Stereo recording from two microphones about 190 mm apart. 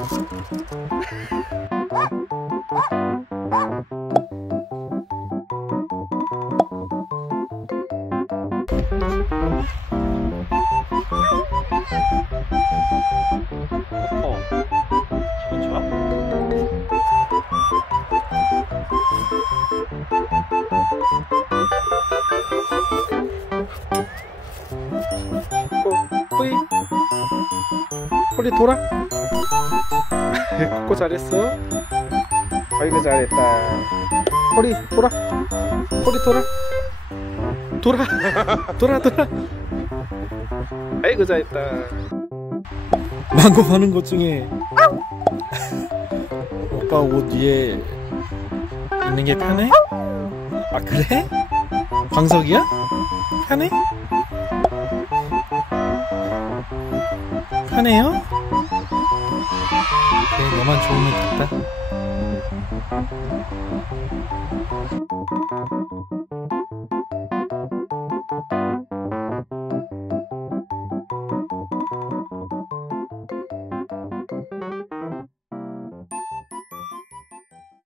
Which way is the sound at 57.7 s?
20° left (ahead or behind).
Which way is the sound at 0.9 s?
Centre (ahead or behind).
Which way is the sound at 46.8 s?
15° left (ahead or behind).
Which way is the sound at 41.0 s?
5° left (ahead or behind).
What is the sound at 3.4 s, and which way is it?
Music, 25° left (ahead or behind).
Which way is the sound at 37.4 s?
Centre (ahead or behind).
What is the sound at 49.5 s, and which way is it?
Speech, 20° left (ahead or behind).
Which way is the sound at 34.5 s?
15° left (ahead or behind).